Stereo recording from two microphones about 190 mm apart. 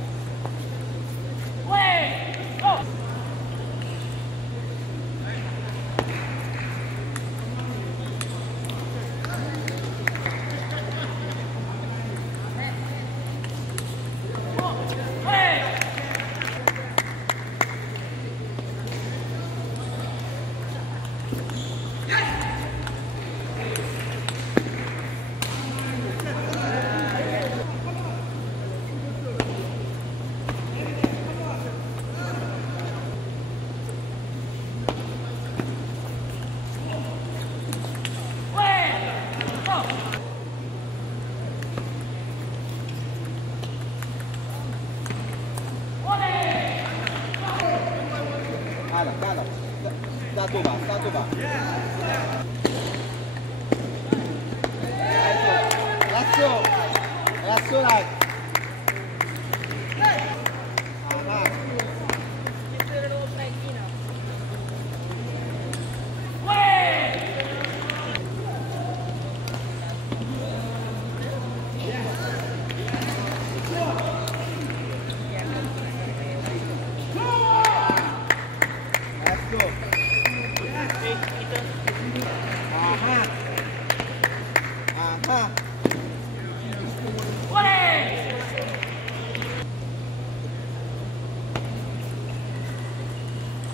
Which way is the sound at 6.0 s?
15° left (ahead or behind).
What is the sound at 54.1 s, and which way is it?
Music, 65° left (ahead or behind).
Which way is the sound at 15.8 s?
60° right (ahead or behind).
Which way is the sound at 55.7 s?
35° left (ahead or behind).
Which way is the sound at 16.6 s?
30° left (ahead or behind).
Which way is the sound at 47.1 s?
55° right (ahead or behind).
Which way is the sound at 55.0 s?
60° left (ahead or behind).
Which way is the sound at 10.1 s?
60° right (ahead or behind).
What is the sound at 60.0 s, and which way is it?
Music, 20° left (ahead or behind).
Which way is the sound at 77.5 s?
50° left (ahead or behind).